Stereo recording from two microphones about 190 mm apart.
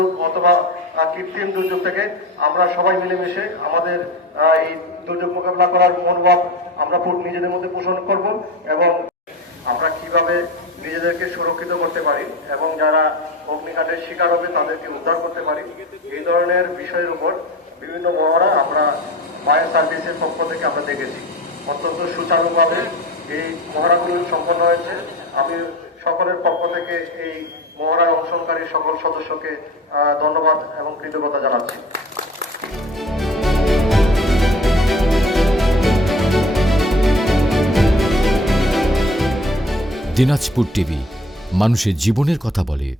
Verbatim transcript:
অথবা কৃত্রিম দুর্যোগ থেকে আমরা সবাই মিলেমিশে আমাদের এই দুর্যোগ মোকাবিলা করার মনোভাব আমরা নিজেদের মধ্যে পোষণ করব এবং আমরা কিভাবে নিজেদেরকে সুরক্ষিত করতে পারি এবং যারা অগ্নিকাণ্ডের শিকার হবে তাদেরকে উদ্ধার করতে পারি, এই ধরনের বিষয়ের উপর বিভিন্ন মহড়া আমরা ফায়ার সার্ভিসের পক্ষ থেকে আমরা দেখেছি। অত্যন্ত সুচারুভাবে এই মহড়াগুলো সম্পন্ন হয়েছে। আমি সকলের পক্ষ থেকে এই মহড়ায় অংশগ্রহণকারী সকল সদস্যকে ধন্যবাদ এবং কৃতজ্ঞতা জানাচ্ছি। দিনাজপুর টিভি মানুষের জীবনের কথা বলে।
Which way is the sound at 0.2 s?
60° right (ahead or behind).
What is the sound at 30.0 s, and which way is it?
Speech, 60° right (ahead or behind).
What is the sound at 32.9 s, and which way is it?
Music, centre (ahead or behind).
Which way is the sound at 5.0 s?
60° right (ahead or behind).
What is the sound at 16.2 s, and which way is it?
A man's voice, 55° right (ahead or behind).